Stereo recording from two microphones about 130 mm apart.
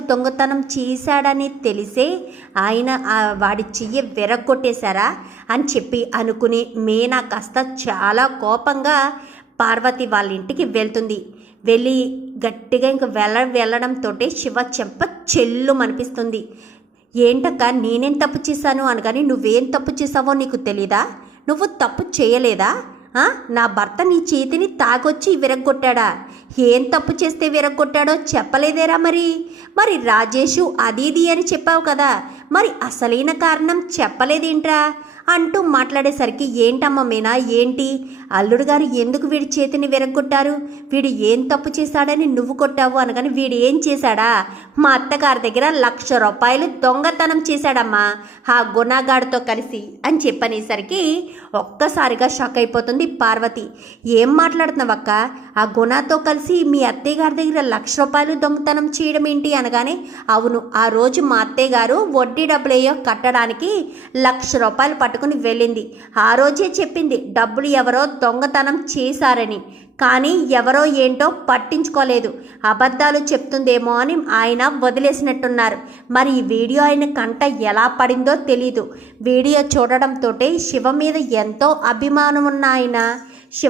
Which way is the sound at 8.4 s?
35° right (ahead or behind).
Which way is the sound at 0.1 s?
25° right (ahead or behind).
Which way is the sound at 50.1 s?
10° right (ahead or behind).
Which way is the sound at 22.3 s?
25° right (ahead or behind).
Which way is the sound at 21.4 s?
35° right (ahead or behind).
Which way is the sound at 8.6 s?
20° right (ahead or behind).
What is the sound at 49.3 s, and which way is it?
A woman's voice, 5° right (ahead or behind).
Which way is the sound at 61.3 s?
20° right (ahead or behind).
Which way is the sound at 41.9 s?
20° right (ahead or behind).